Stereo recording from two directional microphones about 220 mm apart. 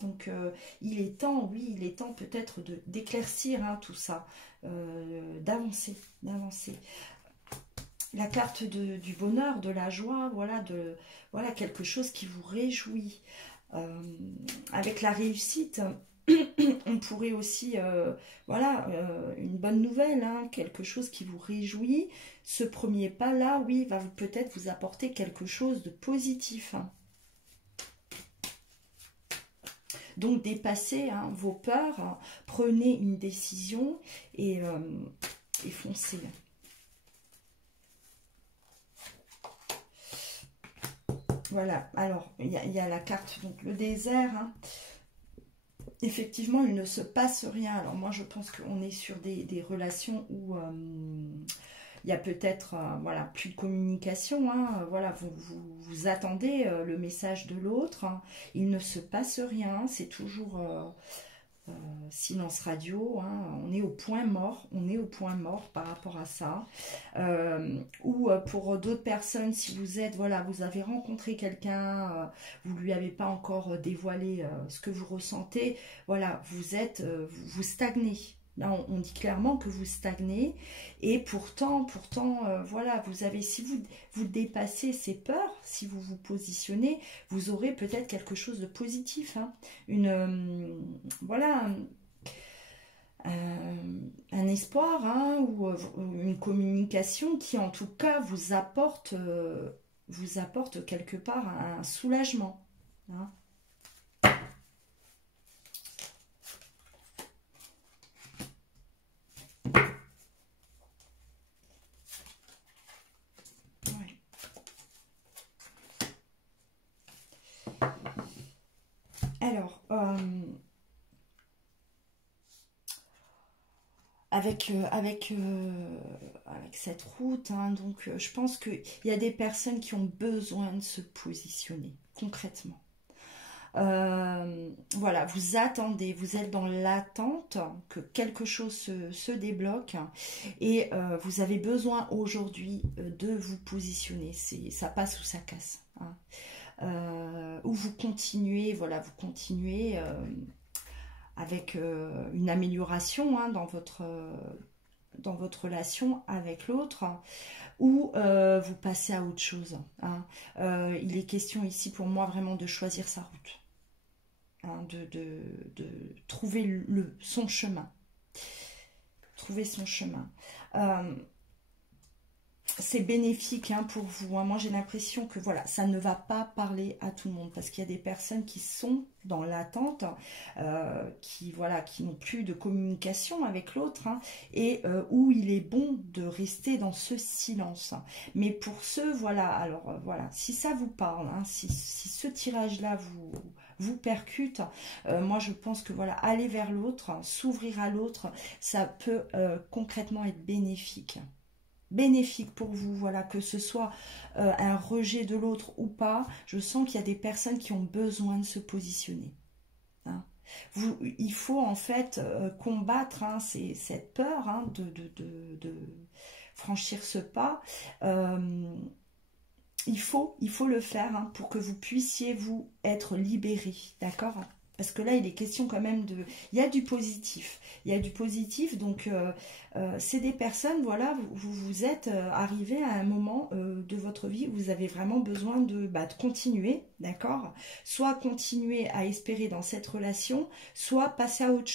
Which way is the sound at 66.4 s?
40° right (ahead or behind).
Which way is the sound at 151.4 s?
35° right (ahead or behind).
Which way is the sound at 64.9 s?
35° right (ahead or behind).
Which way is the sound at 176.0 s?
35° right (ahead or behind).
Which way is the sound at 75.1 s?
35° right (ahead or behind).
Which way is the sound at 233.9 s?
35° right (ahead or behind).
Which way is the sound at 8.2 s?
35° right (ahead or behind).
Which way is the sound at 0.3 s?
40° right (ahead or behind).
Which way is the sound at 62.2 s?
35° right (ahead or behind).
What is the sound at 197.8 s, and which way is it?
Speech, 35° right (ahead or behind).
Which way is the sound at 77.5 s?
35° right (ahead or behind).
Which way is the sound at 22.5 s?
35° right (ahead or behind).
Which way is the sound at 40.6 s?
10° right (ahead or behind).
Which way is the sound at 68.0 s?
60° right (ahead or behind).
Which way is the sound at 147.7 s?
30° right (ahead or behind).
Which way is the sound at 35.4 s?
40° right (ahead or behind).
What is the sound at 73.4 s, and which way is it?
Speech, 35° right (ahead or behind).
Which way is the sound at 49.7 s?
40° right (ahead or behind).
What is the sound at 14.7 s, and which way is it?
Speech, 35° right (ahead or behind).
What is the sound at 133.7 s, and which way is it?
Speech, 35° right (ahead or behind).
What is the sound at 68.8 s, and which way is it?
Speech, 35° right (ahead or behind).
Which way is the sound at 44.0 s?
35° right (ahead or behind).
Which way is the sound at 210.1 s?
35° right (ahead or behind).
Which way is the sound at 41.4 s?
35° right (ahead or behind).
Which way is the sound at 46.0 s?
40° right (ahead or behind).